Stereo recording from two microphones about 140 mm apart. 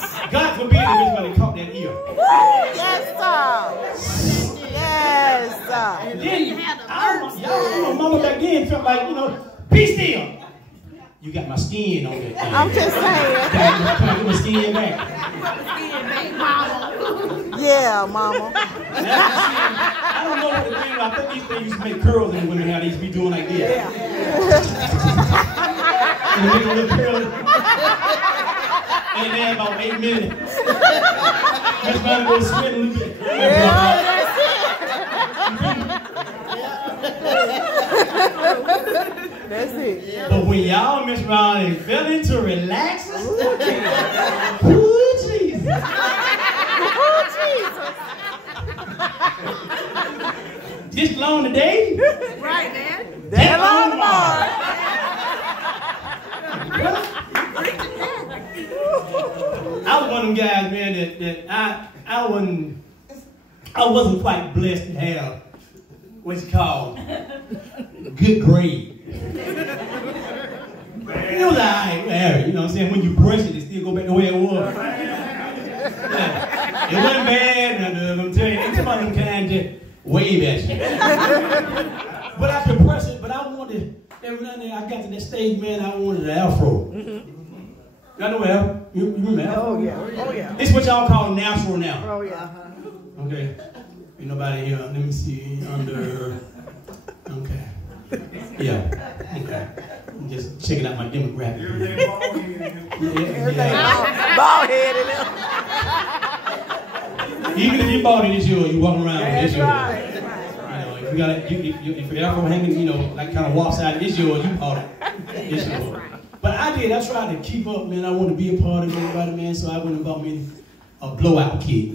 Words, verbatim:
God forbid if anybody caught that ear. Yes, sir. Yes, sir. And then, I don't know, y'all know, mama back then felt like, you know, be still. You got my skin on that thing. I'm just saying. Can I get my skin back? Put my skin back, mama. Yeah, mama. I don't know what the thing, I think these things used to make curls in women, how they used to be doing like this. Yeah. And make a little curly. And then about eight minutes. Just trying to go sweat a little bit. Yeah, that's it. That's it. But when y'all mess around and fell into relaxing, ooh, Jesus. Ooh, Jesus. Ooh, Jesus. This long today? Right, man. That long tomorrow. I was one of them guys, man, that, that I I wasn't I wasn't quite blessed to have what's called good grade. It was alright, right, you know what I'm saying? When you brush it, it still go back the way it was. Yeah. It wasn't bad, I'm telling you, it's about them kind that wave at you. But I could press it, but I wanted, every now and then I got to that stage, man, I wanted an afro. Mm-hmm. Y'all know what? You, you remember afro? Oh, yeah. Oh, yeah. It's what y'all call natural now. Oh, yeah. Uh-huh. Okay. Ain't nobody here. Let me see. Under. Okay. Yeah. Okay. I'm just checking out my demographic. Everything bald-headed. Yeah. Bald-headed. Even if you're bald, it's yours. You walk around. It's yours. Right. You know, if you got it, you, if, you, if your afro hanging, you know, like kind of lopsided, it's yours. You bought it. It's yours. But I did. I tried to keep up, man. I wanted to be a part of everybody, man. So I went and bought me a blowout kit.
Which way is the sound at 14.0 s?
Centre (ahead or behind).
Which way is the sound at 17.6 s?
20° left (ahead or behind).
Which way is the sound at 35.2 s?
20° left (ahead or behind).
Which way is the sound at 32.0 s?
20° left (ahead or behind).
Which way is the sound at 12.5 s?
20° left (ahead or behind).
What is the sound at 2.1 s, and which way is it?
Speech, 20° left (ahead or behind).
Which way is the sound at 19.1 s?
25° left (ahead or behind).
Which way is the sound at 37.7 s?
15° left (ahead or behind).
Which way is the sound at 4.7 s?
20° left (ahead or behind).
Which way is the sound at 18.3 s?
5° left (ahead or behind).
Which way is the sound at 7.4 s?
20° left (ahead or behind).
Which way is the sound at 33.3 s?
15° left (ahead or behind).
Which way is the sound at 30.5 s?
20° left (ahead or behind).